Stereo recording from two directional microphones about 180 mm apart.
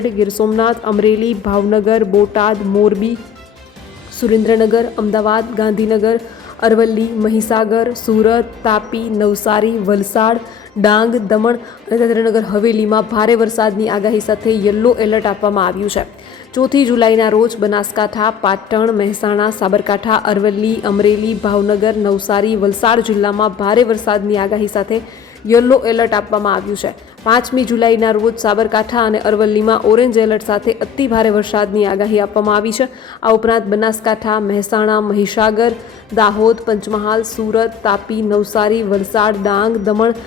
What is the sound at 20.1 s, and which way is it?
A woman's voice, 25° left (ahead or behind).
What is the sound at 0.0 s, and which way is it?
A woman's voice, 25° left (ahead or behind).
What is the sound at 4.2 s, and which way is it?
A woman's voice, 25° left (ahead or behind).